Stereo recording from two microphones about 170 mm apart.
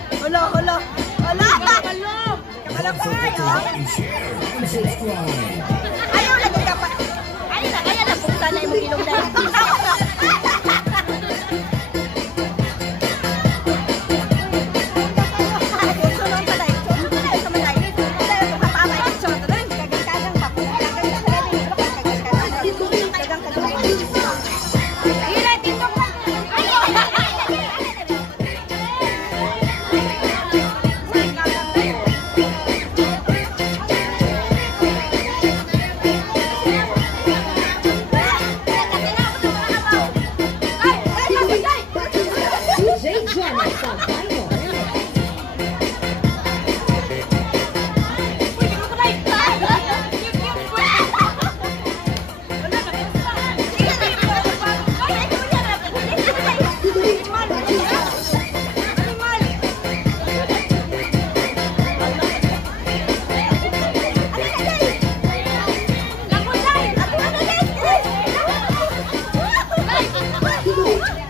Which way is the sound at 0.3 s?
15° left (ahead or behind).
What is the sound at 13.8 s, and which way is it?
Music, 5° left (ahead or behind).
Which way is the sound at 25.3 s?
10° right (ahead or behind).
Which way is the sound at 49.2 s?
5° left (ahead or behind).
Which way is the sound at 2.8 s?
10° left (ahead or behind).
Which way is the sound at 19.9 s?
10° left (ahead or behind).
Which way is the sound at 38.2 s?
15° left (ahead or behind).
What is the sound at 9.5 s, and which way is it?
Music, 10° left (ahead or behind).